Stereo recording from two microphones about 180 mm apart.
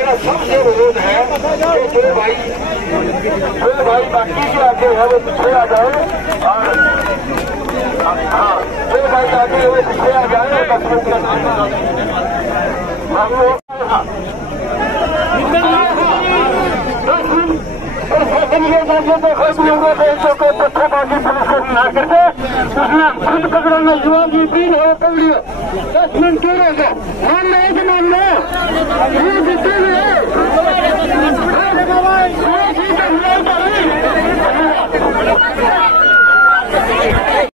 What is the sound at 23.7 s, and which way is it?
A man's voice, 20° left (ahead or behind).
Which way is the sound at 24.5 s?
55° left (ahead or behind).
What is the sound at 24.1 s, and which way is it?
A man's voice, 40° left (ahead or behind).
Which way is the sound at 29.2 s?
65° left (ahead or behind).